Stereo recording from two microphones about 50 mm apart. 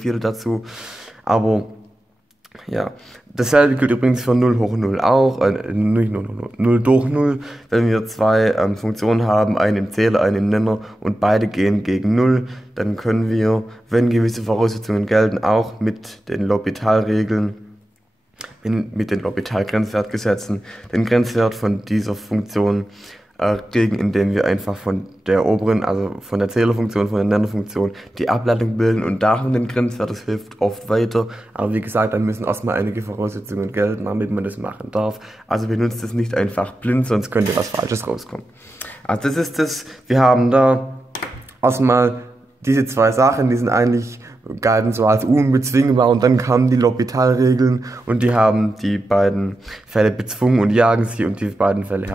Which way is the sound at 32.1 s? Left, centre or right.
Right.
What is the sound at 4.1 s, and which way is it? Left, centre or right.
Speech, centre.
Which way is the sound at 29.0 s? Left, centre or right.
Centre.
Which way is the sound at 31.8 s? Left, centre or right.
Right.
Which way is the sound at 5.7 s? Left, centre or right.
Right.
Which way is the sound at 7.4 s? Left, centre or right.
Centre.